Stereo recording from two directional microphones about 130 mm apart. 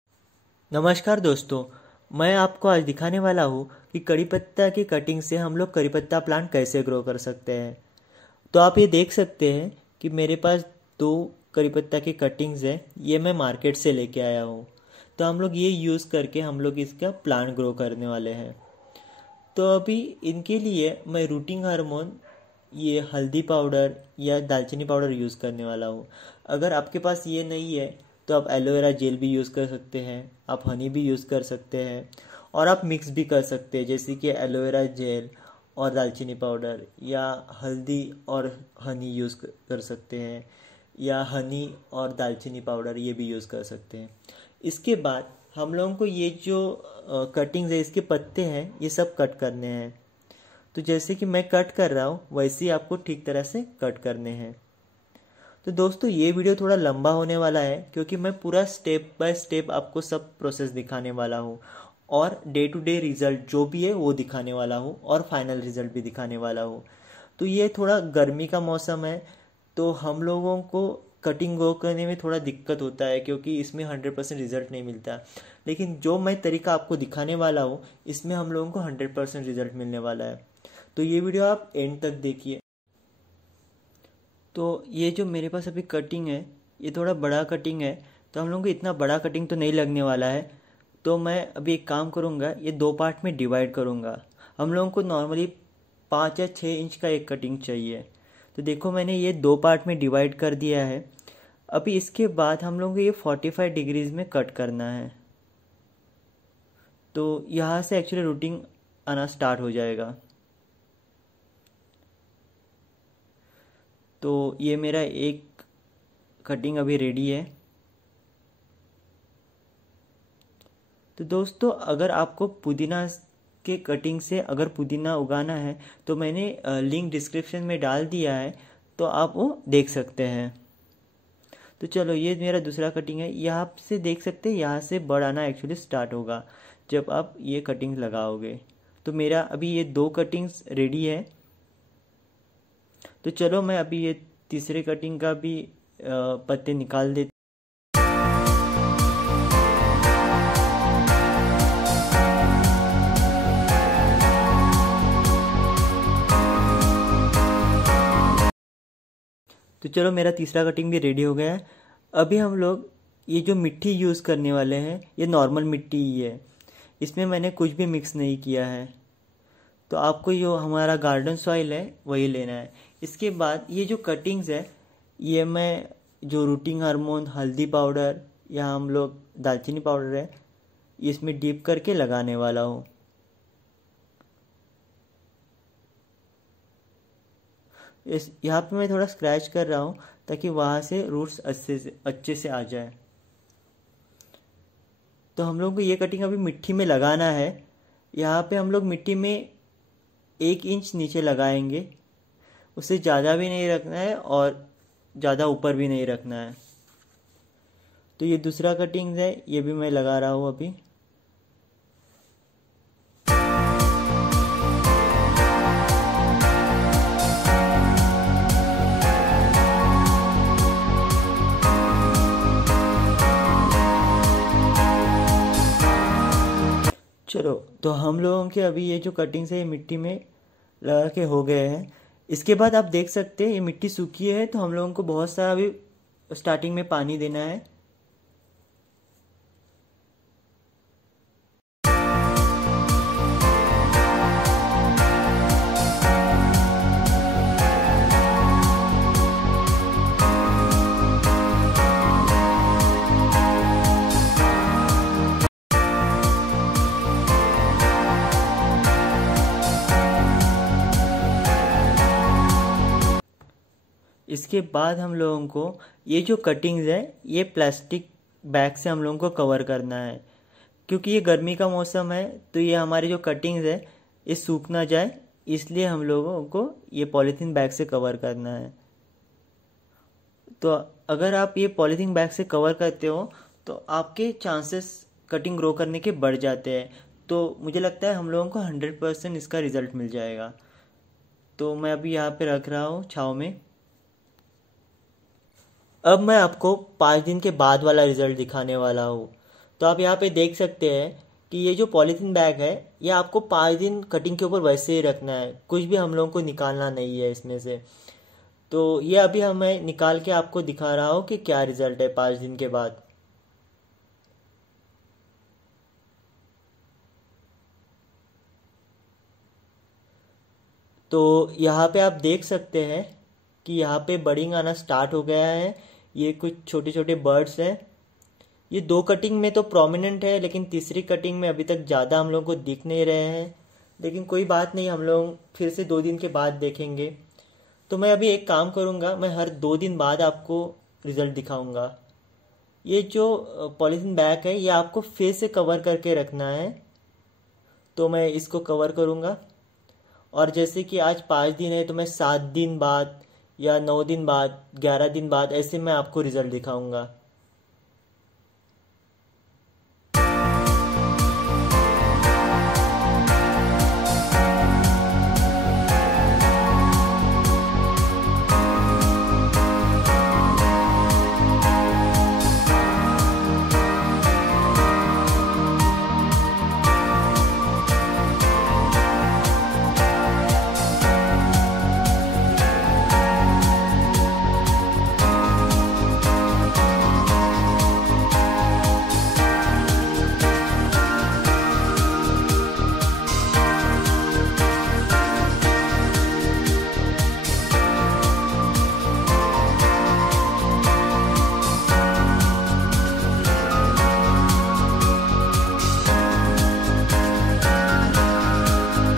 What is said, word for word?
नमस्कार दोस्तों, मैं आपको आज दिखाने वाला हूँ कि कड़ी पत्ता की कटिंग से हम लोग कड़ी पत्ता प्लांट कैसे ग्रो कर सकते हैं। तो आप ये देख सकते हैं कि मेरे पास दो कड़ी पत्ता की कटिंग्स है, ये मैं मार्केट से लेके आया हूँ। तो हम लोग ये यूज़ करके हम लोग इसका प्लांट ग्रो करने वाले हैं। तो अभी इनके लिए मैं रूटिंग हार्मोन, ये हल्दी पाउडर या दालचीनी पाउडर यूज़ करने वाला हूँ। अगर आपके पास ये नहीं है तो आप एलोवेरा जेल भी यूज़ कर सकते हैं, आप हनी भी यूज़ कर सकते हैं और आप मिक्स भी कर सकते हैं, जैसे कि एलोवेरा जेल और दालचीनी पाउडर या हल्दी और हनी यूज़ कर सकते हैं या हनी और दालचीनी पाउडर ये भी यूज़ कर सकते हैं। इसके बाद हम लोगों को ये जो कटिंग्स है, इसके पत्ते हैं, ये सब कट करने हैं। तो जैसे कि मैं कट कर रहा हूँ वैसे ही आपको ठीक तरह से कट करने हैं। तो दोस्तों ये वीडियो थोड़ा लंबा होने वाला है क्योंकि मैं पूरा स्टेप बाय स्टेप आपको सब प्रोसेस दिखाने वाला हूँ और डे टू डे रिज़ल्ट जो भी है वो दिखाने वाला हूँ और फाइनल रिज़ल्ट भी दिखाने वाला हूँ। तो ये थोड़ा गर्मी का मौसम है तो हम लोगों को कटिंग ग्रो करने में थोड़ा दिक्कत होता है क्योंकि इसमें हंड्रेड परसेंट रिज़ल्ट नहीं मिलता। लेकिन जो मैं तरीका आपको दिखाने वाला हूँ इसमें हम लोगों को हंड्रेड परसेंट रिज़ल्ट मिलने वाला है। तो ये वीडियो आप एंड तक देखिए। तो ये जो मेरे पास अभी कटिंग है ये थोड़ा बड़ा कटिंग है, तो हम लोगों को इतना बड़ा कटिंग तो नहीं लगने वाला है। तो मैं अभी एक काम करूँगा, ये दो पार्ट में डिवाइड करूँगा। हम लोगों को नॉर्मली पाँच या छः इंच का एक कटिंग चाहिए। तो देखो मैंने ये दो पार्ट में डिवाइड कर दिया है। अभी इसके बाद हम लोगों को ये पैंतालीस डिग्रीज में कट करना है। तो यहाँ से एक्चुअली रूटिंग आना स्टार्ट हो जाएगा। तो ये मेरा एक कटिंग अभी रेडी है। तो दोस्तों अगर आपको पुदीना के कटिंग से अगर पुदीना उगाना है तो मैंने लिंक डिस्क्रिप्शन में डाल दिया है, तो आप वो देख सकते हैं। तो चलो ये मेरा दूसरा कटिंग है। यहाँ से देख सकते हैं, यहाँ से बड़ आना एक्चुअली स्टार्ट होगा जब आप ये कटिंग लगाओगे। तो मेरा अभी ये दो कटिंग्स रेडी है। तो चलो मैं अभी ये तीसरे कटिंग का भी पत्ते निकाल देता तो चलो मेरा तीसरा कटिंग भी रेडी हो गया है। अभी हम लोग ये जो मिट्टी यूज़ करने वाले हैं ये नॉर्मल मिट्टी ही है, इसमें मैंने कुछ भी मिक्स नहीं किया है। तो आपको जो हमारा गार्डन सॉइल है वही लेना है। इसके बाद ये जो कटिंग्स है ये मैं जो रूटिंग हार्मोन, हल्दी पाउडर या हम लोग दालचीनी पाउडर है इसमें डीप करके लगाने वाला हूँ। इस यहाँ पे मैं थोड़ा स्क्रैच कर रहा हूँ ताकि वहाँ से रूट्स अच्छे से अच्छे से आ जाए। तो हम लोग को ये कटिंग अभी मिट्टी में लगाना है। यहाँ पे हम लोग मिट्टी में एक इंच नीचे लगाएंगे, उससे ज़्यादा भी नहीं रखना है और ज़्यादा ऊपर भी नहीं रखना है। तो ये दूसरा कटिंग है, ये भी मैं लगा रहा हूँ अभी। चलो तो हम लोगों के अभी ये जो कटिंग से मिट्टी में लगा के हो गए हैं। इसके बाद आप देख सकते हैं ये मिट्टी सूखी है, तो हम लोगों को बहुत सारा अभी स्टार्टिंग में पानी देना है। इसके बाद हम लोगों को ये जो कटिंग्स है ये प्लास्टिक बैग से हम लोगों को कवर करना है, क्योंकि ये गर्मी का मौसम है तो ये हमारी जो कटिंग्स है ये सूख ना जाए, इसलिए हम लोगों को ये पॉलीथीन बैग से कवर करना है। तो अगर आप ये पॉलीथीन बैग से कवर करते हो तो आपके चांसेस कटिंग ग्रो करने के बढ़ जाते हैं। तो मुझे लगता है हम लोगों को हंड्रेड परसेंट इसका रिजल्ट मिल जाएगा। तो मैं अभी यहाँ पे रख रहा हूँ छाँव में। अब मैं आपको पाँच दिन के बाद वाला रिजल्ट दिखाने वाला हूँ। तो आप यहाँ पे देख सकते हैं कि ये जो पॉलीथीन बैग है ये आपको पाँच दिन कटिंग के ऊपर वैसे ही रखना है, कुछ भी हम लोगों को निकालना नहीं है इसमें से। तो ये अभी हम मैं निकाल के आपको दिखा रहा हूँ कि क्या रिजल्ट है पाँच दिन के बाद। तो यहाँ पे आप देख सकते हैं कि यहाँ पे बडिंग आना स्टार्ट हो गया है। ये कुछ छोटे छोटे बर्ड्स हैं। ये दो कटिंग में तो प्रोमिनेंट है, लेकिन तीसरी कटिंग में अभी तक ज़्यादा हम लोगों को दिख नहीं रहे हैं, लेकिन कोई बात नहीं, हम लोग फिर से दो दिन के बाद देखेंगे। तो मैं अभी एक काम करूँगा, मैं हर दो दिन बाद आपको रिज़ल्ट दिखाऊँगा। ये जो पॉलीथीन बैग है ये आपको फिर से कवर करके रखना है। तो मैं इसको कवर करूँगा, और जैसे कि आज पाँच दिन है तो मैं सात दिन बाद या नौ दिन बाद, ग्यारह दिन बाद ऐसे मैं आपको रिजल्ट दिखाऊंगा।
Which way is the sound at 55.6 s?
20° left (ahead or behind).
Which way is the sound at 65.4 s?
25° left (ahead or behind).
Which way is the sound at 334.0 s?
25° left (ahead or behind).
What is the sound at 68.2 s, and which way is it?
Speech, 25° left (ahead or behind).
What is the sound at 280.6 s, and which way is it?
Speech, 15° left (ahead or behind).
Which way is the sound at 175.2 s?
30° left (ahead or behind).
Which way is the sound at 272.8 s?
10° left (ahead or behind).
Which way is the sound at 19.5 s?
40° left (ahead or behind).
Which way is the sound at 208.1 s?
35° left (ahead or behind).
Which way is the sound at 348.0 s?
35° left (ahead or behind).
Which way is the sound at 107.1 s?
10° left (ahead or behind).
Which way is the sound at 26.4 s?
25° left (ahead or behind).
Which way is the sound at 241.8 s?
Centre (ahead or behind).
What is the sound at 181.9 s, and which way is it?
Speech, 25° left (ahead or behind).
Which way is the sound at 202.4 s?
25° left (ahead or behind).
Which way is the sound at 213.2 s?
Centre (ahead or behind).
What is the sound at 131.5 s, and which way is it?
Speech, 10° left (ahead or behind).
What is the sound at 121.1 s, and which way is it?
Speech, 10° left (ahead or behind).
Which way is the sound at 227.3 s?
20° left (ahead or behind).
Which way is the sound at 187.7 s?
25° left (ahead or behind).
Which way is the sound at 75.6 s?
20° left (ahead or behind).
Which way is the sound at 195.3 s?
30° left (ahead or behind).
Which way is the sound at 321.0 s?
35° left (ahead or behind).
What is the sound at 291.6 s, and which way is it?
Speech, 10° left (ahead or behind).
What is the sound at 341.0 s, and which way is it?
Speech, 40° left (ahead or behind).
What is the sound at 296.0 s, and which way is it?
Speech, 15° left (ahead or behind).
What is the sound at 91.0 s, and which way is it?
Speech, 10° left (ahead or behind).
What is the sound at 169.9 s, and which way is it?
A man's voice, 20° left (ahead or behind).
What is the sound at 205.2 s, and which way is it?
A man's voice, 5° left (ahead or behind).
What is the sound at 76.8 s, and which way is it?
Speech, 35° left (ahead or behind).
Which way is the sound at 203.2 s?
10° left (ahead or behind).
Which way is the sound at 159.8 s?
15° left (ahead or behind).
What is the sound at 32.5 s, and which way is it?
Speech, 20° left (ahead or behind).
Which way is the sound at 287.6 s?
20° left (ahead or behind).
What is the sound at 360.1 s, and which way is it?
Music, centre (ahead or behind).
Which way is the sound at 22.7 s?
40° left (ahead or behind).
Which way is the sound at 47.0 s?
30° left (ahead or behind).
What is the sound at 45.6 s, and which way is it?
Speech, 65° left (ahead or behind).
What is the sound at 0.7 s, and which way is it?
A man's voice, centre (ahead or behind).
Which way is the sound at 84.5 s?
5° left (ahead or behind).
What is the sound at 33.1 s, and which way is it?
Speech, 30° left (ahead or behind).